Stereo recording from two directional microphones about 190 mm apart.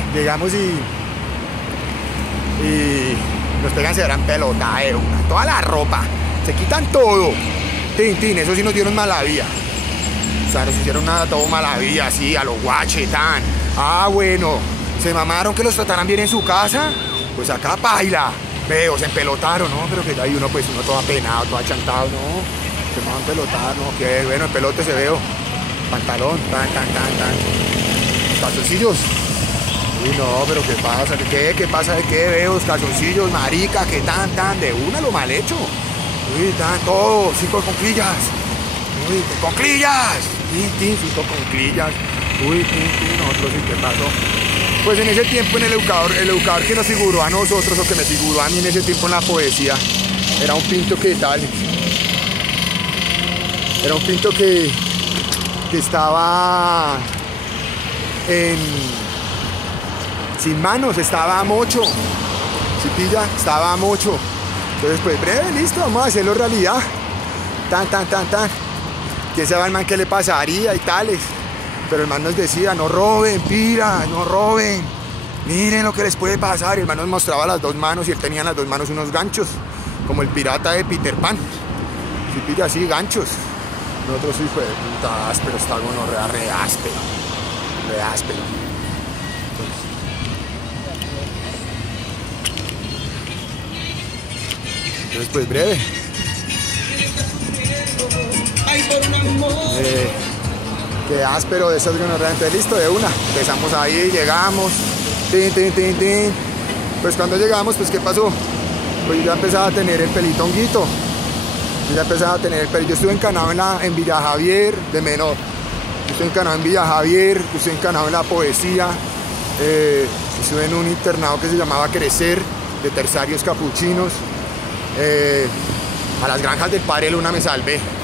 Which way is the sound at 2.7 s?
10° right (ahead or behind).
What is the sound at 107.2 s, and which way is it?
Speech, 5° right (ahead or behind).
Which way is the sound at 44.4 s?
35° right (ahead or behind).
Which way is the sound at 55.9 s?
15° right (ahead or behind).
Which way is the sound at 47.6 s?
45° right (ahead or behind).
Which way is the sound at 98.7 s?
40° left (ahead or behind).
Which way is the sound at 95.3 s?
Centre (ahead or behind).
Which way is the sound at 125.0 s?
20° right (ahead or behind).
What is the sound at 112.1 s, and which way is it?
Speech, 15° right (ahead or behind).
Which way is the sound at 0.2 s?
15° right (ahead or behind).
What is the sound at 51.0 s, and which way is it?
Speech, 30° right (ahead or behind).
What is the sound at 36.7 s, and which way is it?
Speech, 10° right (ahead or behind).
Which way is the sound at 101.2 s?
20° right (ahead or behind).